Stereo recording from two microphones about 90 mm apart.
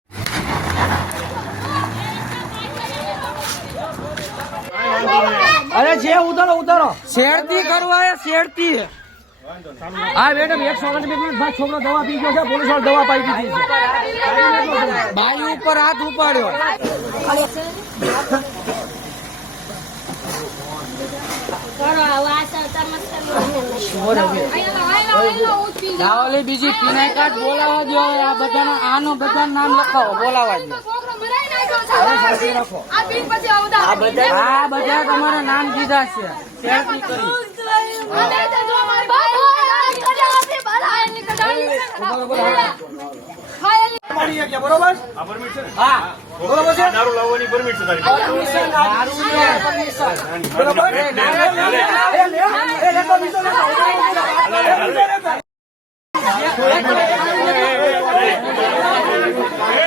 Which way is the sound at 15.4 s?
40° left (ahead or behind).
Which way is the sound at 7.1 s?
40° left (ahead or behind).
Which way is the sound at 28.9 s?
50° left (ahead or behind).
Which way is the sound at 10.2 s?
20° right (ahead or behind).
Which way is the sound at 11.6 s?
Centre (ahead or behind).